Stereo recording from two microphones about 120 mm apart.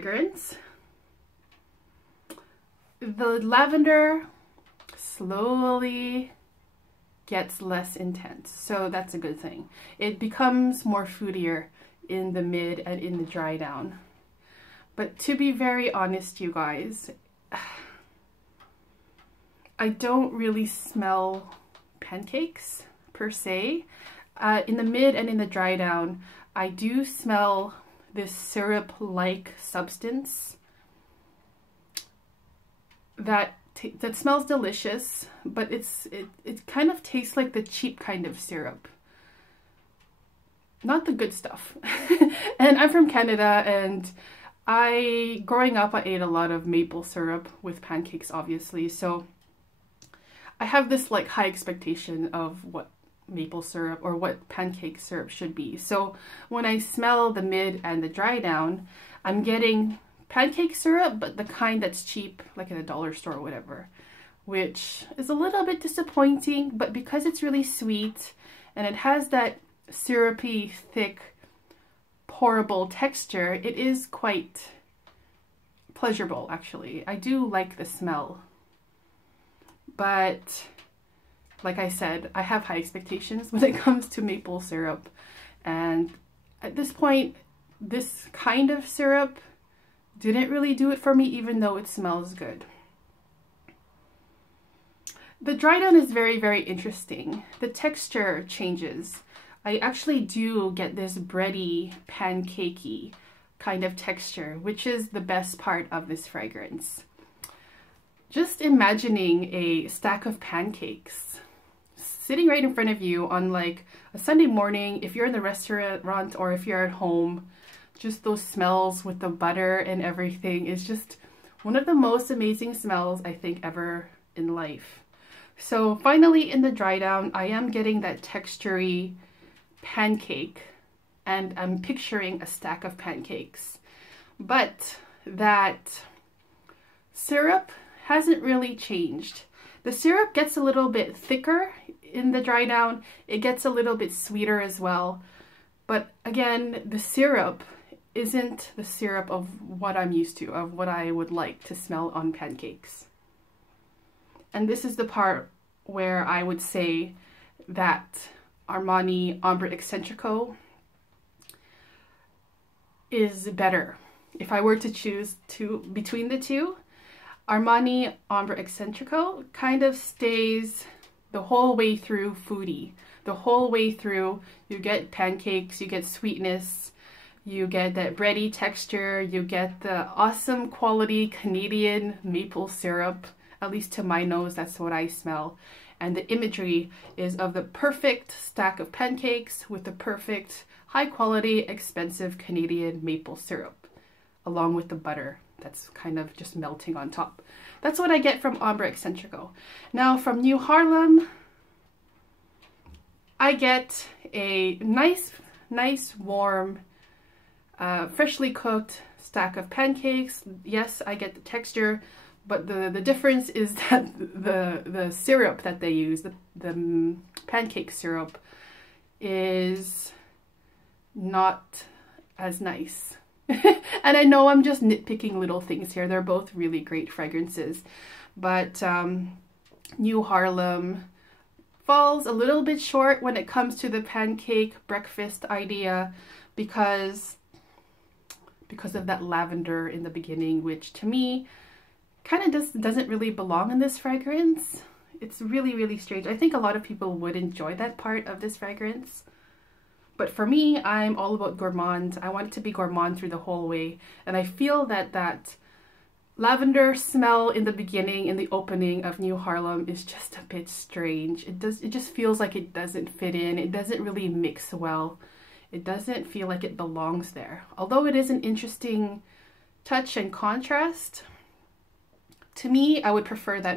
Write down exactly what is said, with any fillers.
fragrance. The lavender slowly gets less intense, so that's a good thing. It becomes more fruitier in the mid and in the dry down. But to be very honest, you guys, I don't really smell pancakes per se. Uh, in the mid and in the dry down, I do smell this syrup-like substance that t that smells delicious, but it's it, it kind of tastes like the cheap kind of syrup. Not the good stuff. And I'm from Canada, and I, growing up, I ate a lot of maple syrup with pancakes, obviously, so I have this like high expectation of what maple syrup or what pancake syrup should be. So when I smell the mid and the dry down, I'm getting pancake syrup, but the kind that's cheap, like in a dollar store or whatever, which is a little bit disappointing, but because it's really sweet and it has that syrupy, thick, pourable texture, it is quite pleasurable, actually. I do like the smell. But like I said, I have high expectations when it comes to maple syrup. And at this point, this kind of syrup didn't really do it for me, even though it smells good. The dry down is very, very interesting. The texture changes. I actually do get this bready, pancakey kind of texture, which is the best part of this fragrance. Just imagining a stack of pancakes sitting right in front of you on like a Sunday morning, if you're in the restaurant or if you're at home, just those smells with the butter and everything is just one of the most amazing smells I think ever in life. So finally in the dry down, I am getting that textury pancake, and I'm picturing a stack of pancakes. But that syrup hasn't really changed. The syrup gets a little bit thicker in the dry down. It gets a little bit sweeter as well. But again, the syrup isn't the syrup of what I'm used to, of what I would like to smell on pancakes. And this is the part where I would say that Armani Ambre Eccentrico is better. If I were to choose two between the two, Armani Ambre Eccentrico kind of stays the whole way through foodie. The whole way through, you get pancakes, you get sweetness, you get that bready texture, you get the awesome quality Canadian maple syrup. At least to my nose, that's what I smell. And the imagery is of the perfect stack of pancakes with the perfect high quality, expensive Canadian maple syrup, along with the butter that's kind of just melting on top. That's what I get from Ambre Eccentrico. Now from New Harlem, I get a nice, nice, warm, uh, freshly cooked stack of pancakes. Yes, I get the texture, but the, the difference is that the, the syrup that they use, the, the pancake syrup, is not as nice. And I know I'm just nitpicking little things here. They're both really great fragrances. But um, New Harlem falls a little bit short when it comes to the pancake breakfast idea because, because of that lavender in the beginning, which to me kind of just doesn't really belong in this fragrance. It's really, really strange. I think a lot of people would enjoy that part of this fragrance. But for me, I'm all about gourmand. I want it to be gourmand through the whole way. And I feel that that lavender smell in the beginning, in the opening of New Harlem, is just a bit strange. It does. It just feels like it doesn't fit in. It doesn't really mix well. It doesn't feel like it belongs there. Although it is an interesting touch and contrast, to me, I would prefer that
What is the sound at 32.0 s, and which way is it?
Tick-tock, 10° left (ahead or behind).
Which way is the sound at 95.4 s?
15° left (ahead or behind).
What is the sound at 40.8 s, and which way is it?
Speech, 15° left (ahead or behind).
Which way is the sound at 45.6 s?
15° left (ahead or behind).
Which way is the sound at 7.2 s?
15° left (ahead or behind).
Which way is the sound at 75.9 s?
15° left (ahead or behind).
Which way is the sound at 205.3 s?
15° left (ahead or behind).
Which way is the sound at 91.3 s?
15° left (ahead or behind).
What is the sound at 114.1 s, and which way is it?
A woman's voice, 10° left (ahead or behind).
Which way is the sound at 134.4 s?
10° left (ahead or behind).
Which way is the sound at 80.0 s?
15° left (ahead or behind).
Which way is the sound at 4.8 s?
15° left (ahead or behind).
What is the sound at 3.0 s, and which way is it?
A woman's voice, 15° left (ahead or behind).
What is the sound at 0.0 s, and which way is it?
A woman's voice, 15° left (ahead or behind).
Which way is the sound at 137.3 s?
15° left (ahead or behind).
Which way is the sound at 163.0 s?
15° left (ahead or behind).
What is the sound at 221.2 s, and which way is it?
Speech, 10° left (ahead or behind).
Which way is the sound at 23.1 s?
15° left (ahead or behind).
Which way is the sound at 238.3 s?
5° left (ahead or behind).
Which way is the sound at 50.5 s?
10° left (ahead or behind).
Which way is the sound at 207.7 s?
15° left (ahead or behind).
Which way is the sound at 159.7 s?
15° left (ahead or behind).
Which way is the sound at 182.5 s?
10° left (ahead or behind).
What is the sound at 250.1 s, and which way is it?
Speech, 10° left (ahead or behind).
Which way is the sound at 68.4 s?
15° left (ahead or behind).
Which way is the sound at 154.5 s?
10° left (ahead or behind).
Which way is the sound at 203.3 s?
10° left (ahead or behind).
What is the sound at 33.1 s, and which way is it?
Speech, 15° left (ahead or behind).